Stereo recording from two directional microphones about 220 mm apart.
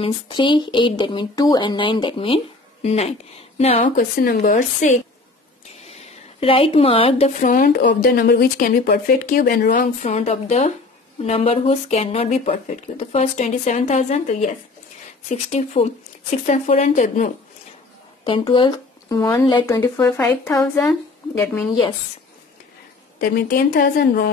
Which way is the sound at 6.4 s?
25° left (ahead or behind).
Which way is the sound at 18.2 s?
20° left (ahead or behind).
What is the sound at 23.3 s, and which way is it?
A woman's voice, 40° left (ahead or behind).